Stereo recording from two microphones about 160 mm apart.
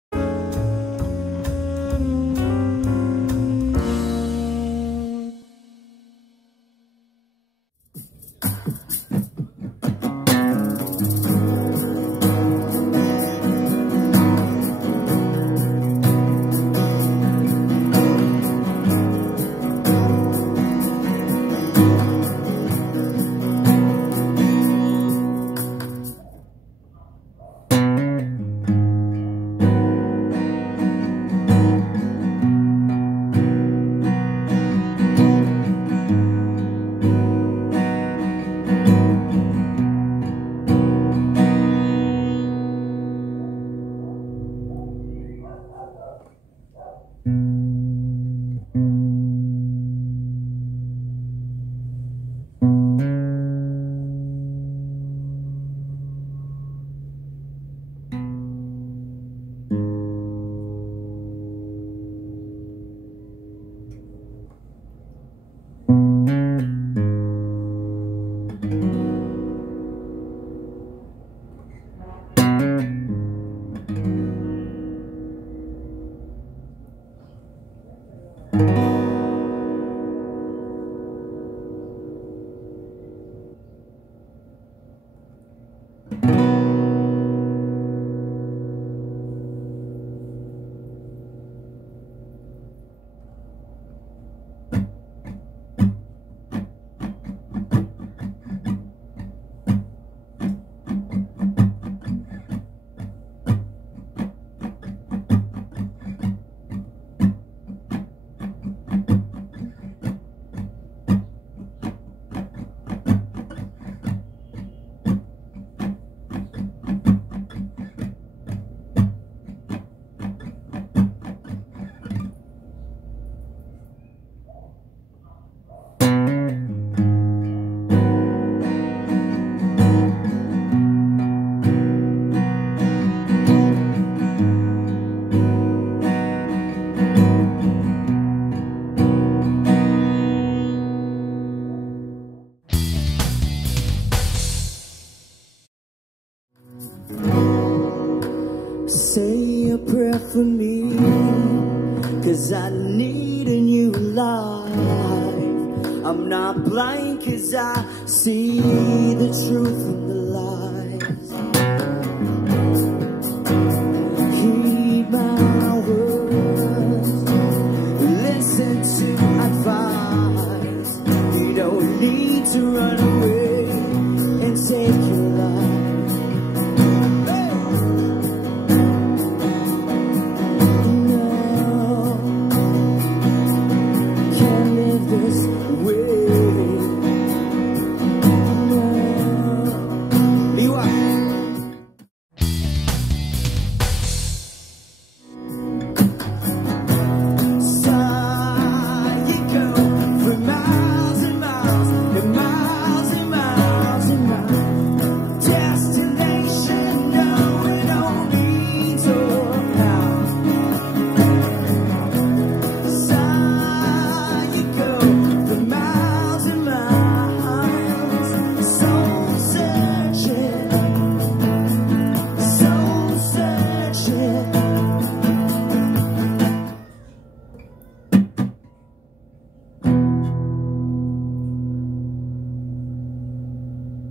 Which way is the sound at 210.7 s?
20° left (ahead or behind).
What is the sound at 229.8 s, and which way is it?
Music, 40° left (ahead or behind).